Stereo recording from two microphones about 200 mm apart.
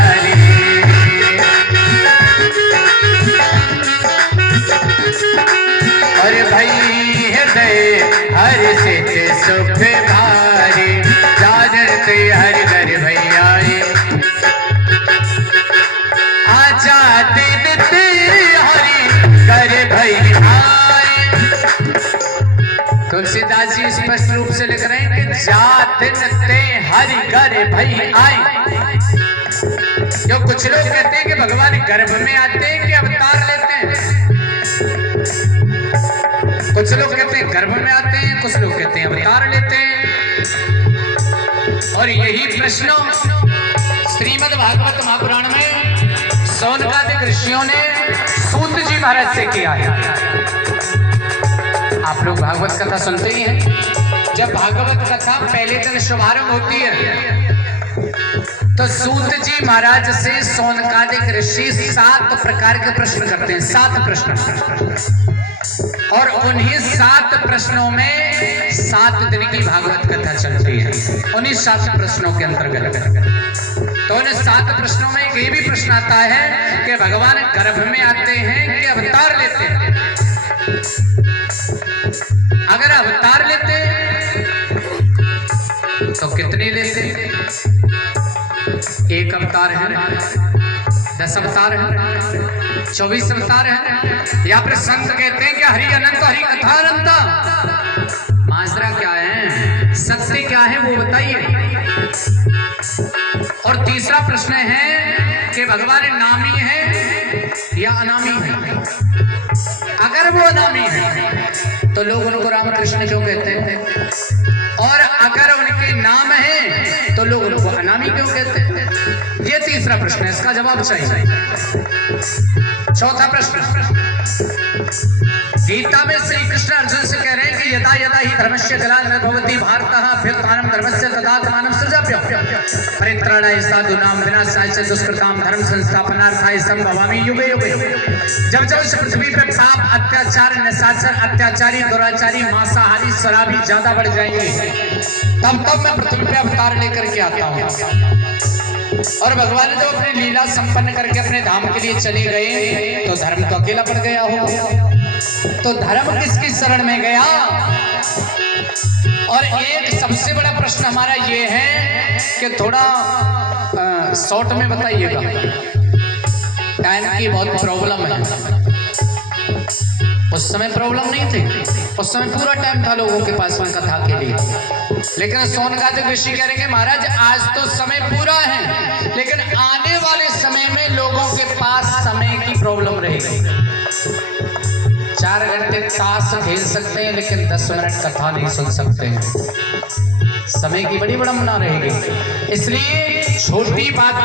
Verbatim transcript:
अरे भाई हृदय हर सित सुख भारी जागृत हर घर भैया आजाते नित्य हरि कर भैया। तुलसीदास जी स्पष्ट रूप से लिख रहे हैं कि जात नित्य हरि घर भई आए। जो कुछ लोग कहते हैं कि भगवान गर्भ में आते हैं कि अवतार लेते हैं, कुछ लोग कहते हैं गर्भ में आते हैं, कुछ लोग कहते हैं अवतार लेते हैं। और यही प्रश्न श्रीमद् भागवत महापुराण में सौनकादिक ऋषियों ने सूत जी महाराज से किया है। आप लोग भागवत कथा सुनते ही हैं। जब भागवत कथा पहले दिन शुभारंभ होती है तो सूत जी महाराज से सौनकादिक ऋषि सात प्रकार के प्रश्न करते हैं, सात प्रश्न। और उन्हीं सात प्रश्नों में सात दिन की भागवत कथा चलती है, उन्हीं सात प्रश्नों के अंतर्गत। तो उन सात प्रश्नों में ये भी प्रश्न आता है कि भगवान गर्भ में आते हैं कि अवतार लेते हैं। अगर अवतार लेते तो कितने लेते? एक अवतार है, दस अवतार है, चौबीस अवतार है, या फिर संत कहते हैं कि हरि अनंत हरि कथा अनंत। माजरा क्या है, सत्य क्या है वो बताइए। और तीसरा प्रश्न है कि भगवान नामी है या अनामी है। अगर वो अनामी है तो लोग उनको रामकृष्ण क्यों कहते हैं, और अगर उनके नाम है तो लोग उनको अनामी क्यों कहते हैं? ये तीसरा प्रश्न है, इसका जवाब चाहिए। चौथा प्रश्न, गीता में श्री कृष्ण अर्जुन से कह रहे हैं कि यदा यदा ही धर्मस्य ग्लानिर्भवति भारतः अभ्युत्थानं धर्मस्य तदात्मानं सृजाम्यहम् परित्राणाय साधूनां विनाशाय च दुष्कृतां धर्म संस्थापनार्थाय संभवामि युगे युगे। जब जब इस पृथ्वी पे पाप, अत्याचार, निशाचर, अत्याचारी, दुराचारी, मांसाहारी, शराबी ज्यादा बढ़ जाएंगे, तब तब मैं पृथ्वी पे अवतार लेकर के आता हूँ। और भगवान जब अपनी लीला संपन्न करके अपने धाम के लिए चले गए तो धर्म तो अकेला पड़ गया हो। तो धर्म किसकी शरण में गया? और एक सबसे बड़ा प्रश्न हमारा ये है कि थोड़ा शॉर्ट में बताइएगा, टाइम की बहुत प्रॉब्लम है। उस समय प्रॉब्लम नहीं थी, उस समय पूरा टाइम था लोगों के पास में कथा के लिए। लेकिन सौनकादिक ऋषि कह रहे हैं महाराज आज तो समय पूरा है, लेकिन आने वाले समय में लोगों के पास समय की प्रॉब्लम रहेगी। चार घंटे ताश खेल सकते हैं लेकिन दस मिनट कथा नहीं सुन सकते हैं। समय की बड़ी विडंबना रहेगी। इसलिए छोटी बात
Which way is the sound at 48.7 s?
Centre (ahead or behind).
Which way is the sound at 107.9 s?
45° left (ahead or behind).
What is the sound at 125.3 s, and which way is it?
Music, 50° left (ahead or behind).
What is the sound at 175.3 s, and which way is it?
A man's voice, 45° left (ahead or behind).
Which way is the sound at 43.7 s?
50° left (ahead or behind).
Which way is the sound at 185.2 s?
40° left (ahead or behind).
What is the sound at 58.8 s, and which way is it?
Speech, 50° left (ahead or behind).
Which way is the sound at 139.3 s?
55° left (ahead or behind).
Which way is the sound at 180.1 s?
25° left (ahead or behind).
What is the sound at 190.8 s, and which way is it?
Speech, 35° left (ahead or behind).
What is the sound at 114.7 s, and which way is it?
Music, 45° left (ahead or behind).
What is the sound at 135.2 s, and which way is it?
A man's voice, 50° left (ahead or behind).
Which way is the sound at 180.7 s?
45° left (ahead or behind).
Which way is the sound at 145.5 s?
45° left (ahead or behind).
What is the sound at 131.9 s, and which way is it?
Music, 50° left (ahead or behind).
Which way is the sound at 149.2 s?
45° left (ahead or behind).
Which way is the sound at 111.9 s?
45° left (ahead or behind).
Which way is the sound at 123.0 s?
45° left (ahead or behind).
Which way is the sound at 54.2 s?
30° left (ahead or behind).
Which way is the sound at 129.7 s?
55° left (ahead or behind).